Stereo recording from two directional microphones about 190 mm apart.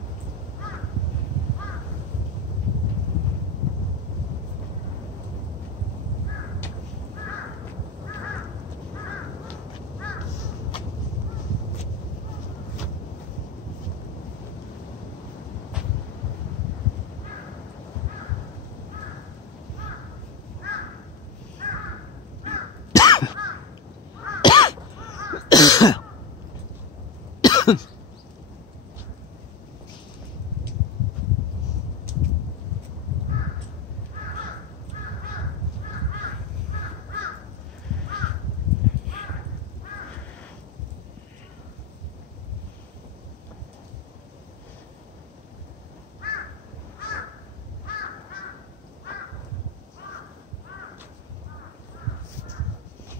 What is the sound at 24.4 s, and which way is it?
Crow, 25° left (ahead or behind).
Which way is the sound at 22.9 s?
20° left (ahead or behind).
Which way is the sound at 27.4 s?
20° left (ahead or behind).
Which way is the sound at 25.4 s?
20° left (ahead or behind).